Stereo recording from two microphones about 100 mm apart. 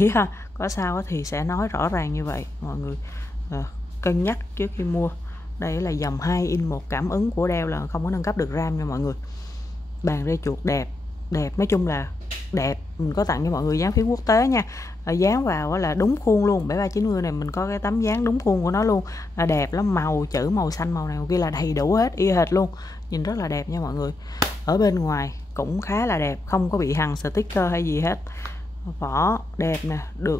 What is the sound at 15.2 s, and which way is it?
Speech, 30° left (ahead or behind).